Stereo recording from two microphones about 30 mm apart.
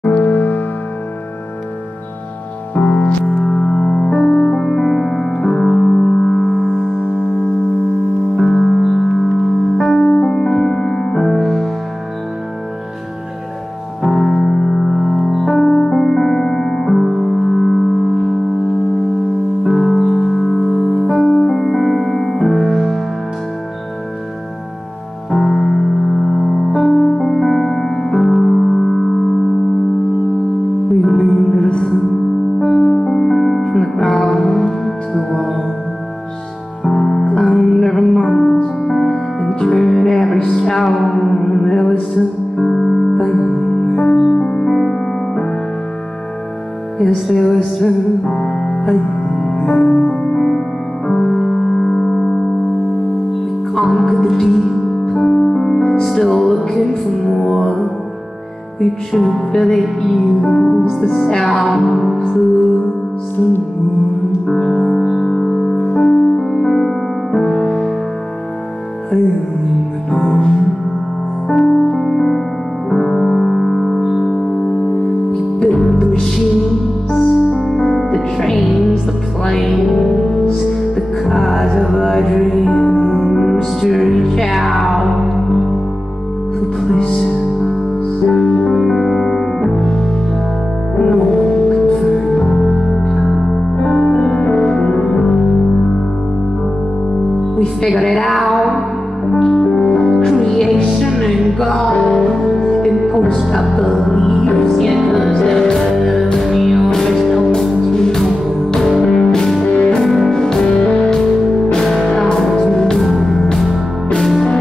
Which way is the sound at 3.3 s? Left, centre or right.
Centre.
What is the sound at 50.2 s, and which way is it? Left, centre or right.
Music, centre.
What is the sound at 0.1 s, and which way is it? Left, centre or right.
Music, left.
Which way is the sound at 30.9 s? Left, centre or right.
Centre.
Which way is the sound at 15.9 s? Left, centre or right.
Centre.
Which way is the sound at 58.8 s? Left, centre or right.
Centre.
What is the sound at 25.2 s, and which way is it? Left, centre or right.
Music, centre.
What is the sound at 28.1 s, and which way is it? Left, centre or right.
Music, centre.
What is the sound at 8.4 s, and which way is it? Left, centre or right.
Music, centre.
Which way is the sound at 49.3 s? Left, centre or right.
Left.